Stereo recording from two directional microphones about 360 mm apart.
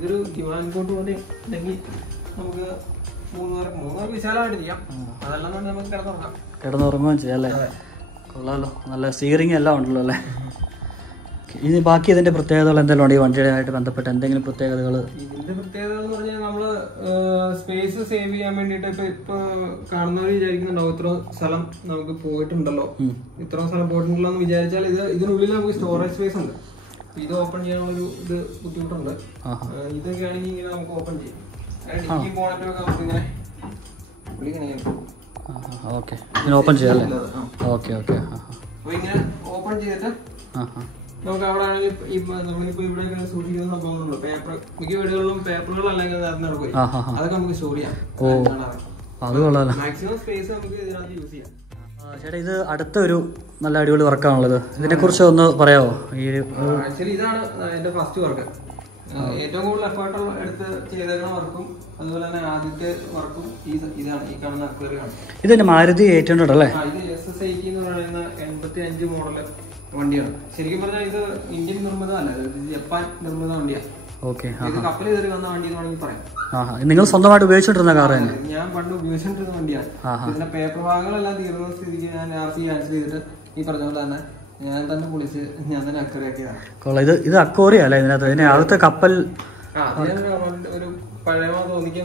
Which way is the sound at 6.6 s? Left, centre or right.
Centre.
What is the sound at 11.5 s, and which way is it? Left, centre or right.
A man's voice, centre.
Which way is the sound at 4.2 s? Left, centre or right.
Centre.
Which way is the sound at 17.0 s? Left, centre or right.
Centre.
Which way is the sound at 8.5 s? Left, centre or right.
Centre.